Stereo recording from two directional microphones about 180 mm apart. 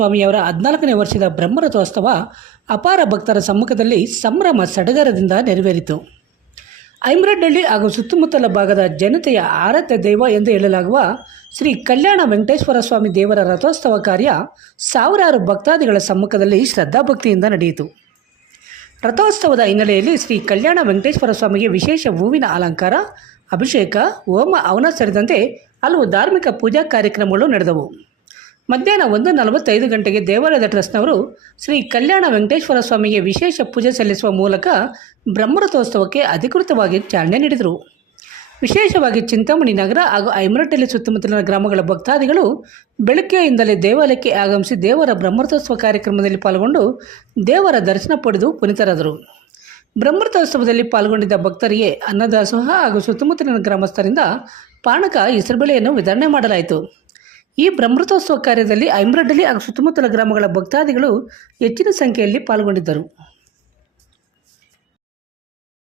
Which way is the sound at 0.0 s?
45° right (ahead or behind).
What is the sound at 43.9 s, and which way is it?
Speech, 50° right (ahead or behind).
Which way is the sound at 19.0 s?
50° right (ahead or behind).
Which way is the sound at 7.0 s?
45° right (ahead or behind).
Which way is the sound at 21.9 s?
50° right (ahead or behind).